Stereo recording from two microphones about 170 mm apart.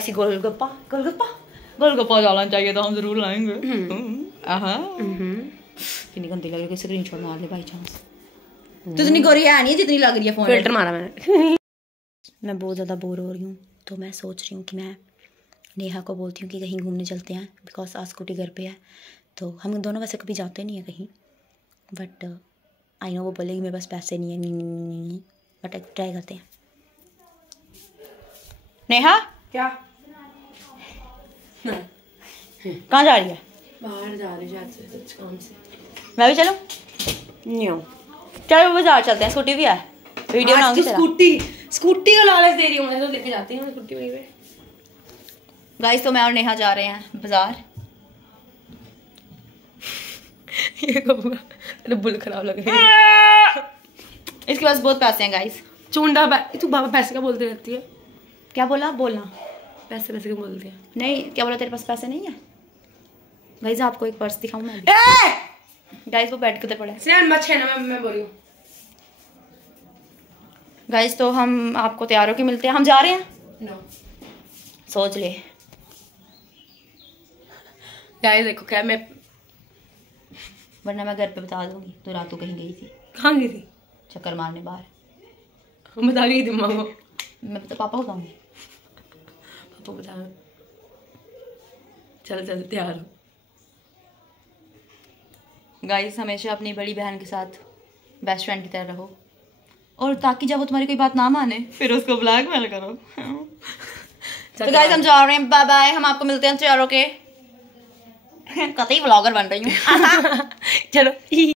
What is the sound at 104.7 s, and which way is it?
A woman's voice, 10° left (ahead or behind).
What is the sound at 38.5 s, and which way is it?
Speech, 10° right (ahead or behind).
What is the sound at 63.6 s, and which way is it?
A woman's voice, 10° left (ahead or behind).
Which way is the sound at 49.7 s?
10° right (ahead or behind).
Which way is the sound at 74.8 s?
10° right (ahead or behind).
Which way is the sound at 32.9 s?
10° right (ahead or behind).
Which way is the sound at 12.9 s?
10° left (ahead or behind).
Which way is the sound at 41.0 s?
75° right (ahead or behind).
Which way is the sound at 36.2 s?
5° right (ahead or behind).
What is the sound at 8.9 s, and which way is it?
A woman's voice, 65° left (ahead or behind).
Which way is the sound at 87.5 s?
10° left (ahead or behind).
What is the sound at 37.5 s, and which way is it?
Speech, 45° right (ahead or behind).